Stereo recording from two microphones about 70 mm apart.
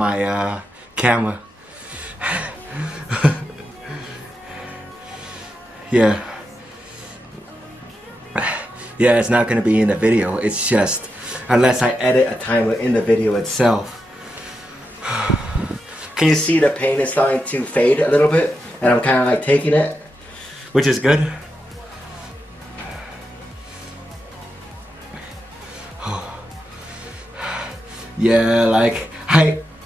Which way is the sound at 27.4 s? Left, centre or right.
Centre.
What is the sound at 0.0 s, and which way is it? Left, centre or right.
Speech, centre.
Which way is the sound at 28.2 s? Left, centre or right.
Centre.